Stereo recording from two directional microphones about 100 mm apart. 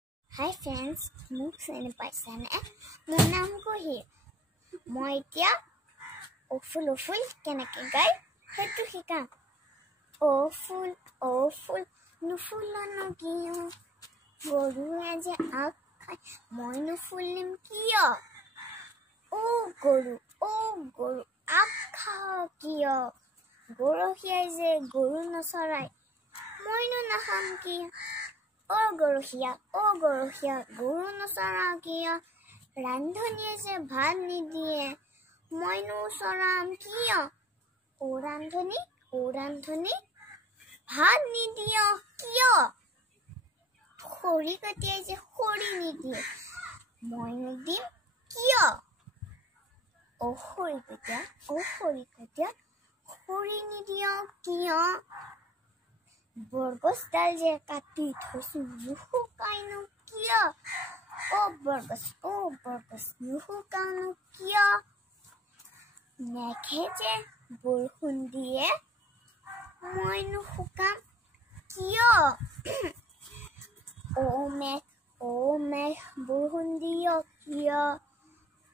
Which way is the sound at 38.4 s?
20° right (ahead or behind).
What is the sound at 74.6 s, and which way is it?
A child's voice, 15° right (ahead or behind).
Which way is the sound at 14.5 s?
25° right (ahead or behind).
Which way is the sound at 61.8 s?
20° right (ahead or behind).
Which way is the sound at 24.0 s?
25° right (ahead or behind).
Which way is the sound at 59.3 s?
30° right (ahead or behind).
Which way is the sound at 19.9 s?
25° right (ahead or behind).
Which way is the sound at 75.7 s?
20° right (ahead or behind).